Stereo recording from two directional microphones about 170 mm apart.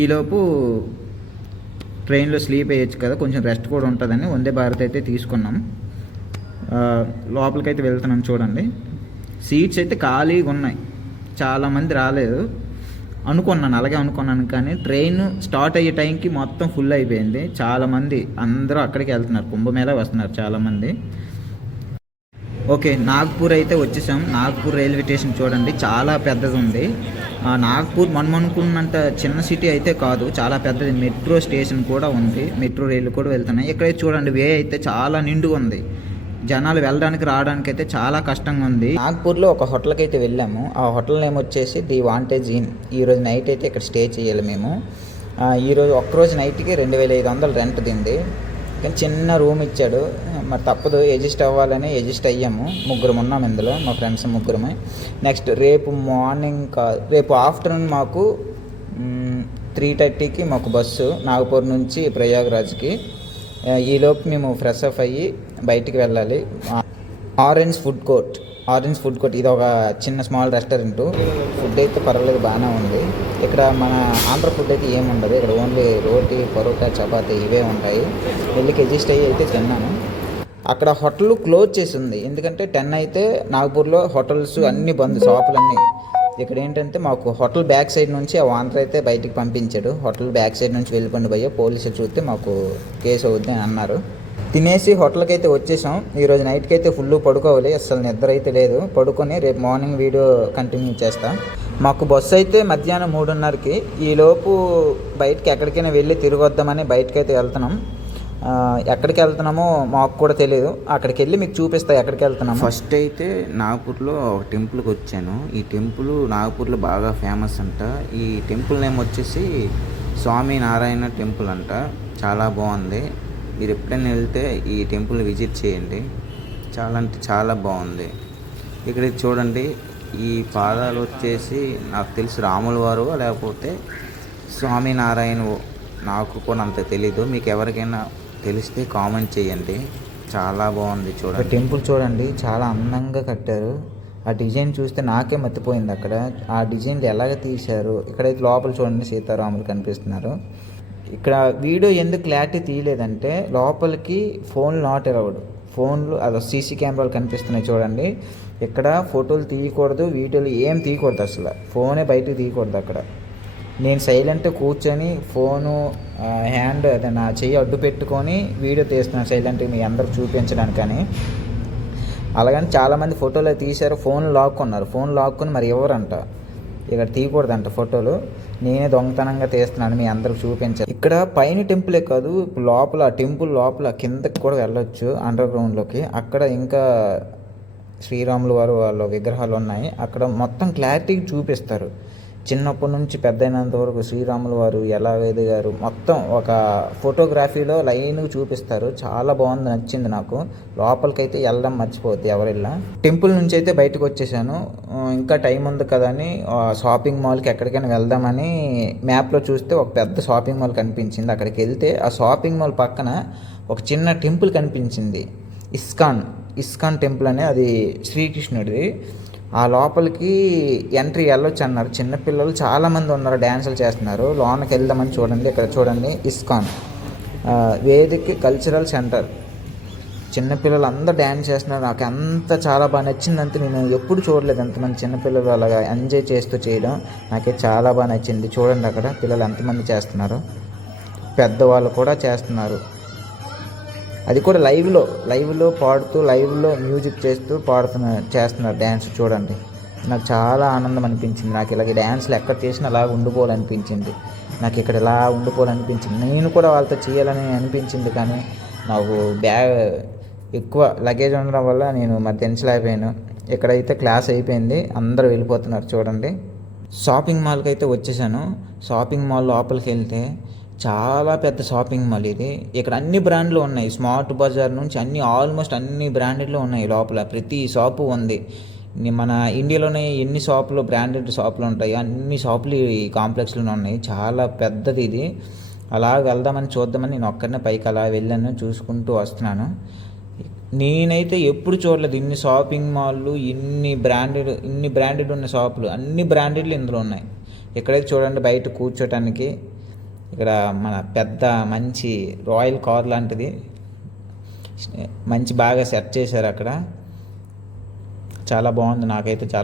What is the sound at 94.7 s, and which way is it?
Speech, 15° right (ahead or behind).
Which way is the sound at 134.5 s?
15° right (ahead or behind).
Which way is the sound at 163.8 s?
25° right (ahead or behind).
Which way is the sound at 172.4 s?
20° right (ahead or behind).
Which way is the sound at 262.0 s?
15° right (ahead or behind).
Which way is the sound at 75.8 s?
25° right (ahead or behind).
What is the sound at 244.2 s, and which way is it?
A man's voice, 20° right (ahead or behind).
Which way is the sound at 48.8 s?
25° right (ahead or behind).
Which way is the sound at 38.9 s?
30° right (ahead or behind).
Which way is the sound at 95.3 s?
15° right (ahead or behind).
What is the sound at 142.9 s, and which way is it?
A man's voice, 20° right (ahead or behind).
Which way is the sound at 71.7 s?
25° right (ahead or behind).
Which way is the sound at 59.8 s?
25° right (ahead or behind).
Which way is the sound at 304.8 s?
35° right (ahead or behind).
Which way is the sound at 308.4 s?
35° right (ahead or behind).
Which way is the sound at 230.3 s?
25° right (ahead or behind).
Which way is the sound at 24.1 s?
10° right (ahead or behind).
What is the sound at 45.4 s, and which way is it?
A man's voice, 30° right (ahead or behind).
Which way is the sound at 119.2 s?
20° right (ahead or behind).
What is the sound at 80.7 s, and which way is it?
A man's voice, 30° right (ahead or behind).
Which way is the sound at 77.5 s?
25° right (ahead or behind).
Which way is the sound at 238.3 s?
15° right (ahead or behind).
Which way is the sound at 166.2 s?
35° right (ahead or behind).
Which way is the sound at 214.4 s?
25° right (ahead or behind).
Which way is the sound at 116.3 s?
20° right (ahead or behind).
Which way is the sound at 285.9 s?
35° right (ahead or behind).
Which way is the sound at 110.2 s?
20° right (ahead or behind).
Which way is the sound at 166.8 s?
35° right (ahead or behind).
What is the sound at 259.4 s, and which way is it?
A man's voice, 30° right (ahead or behind).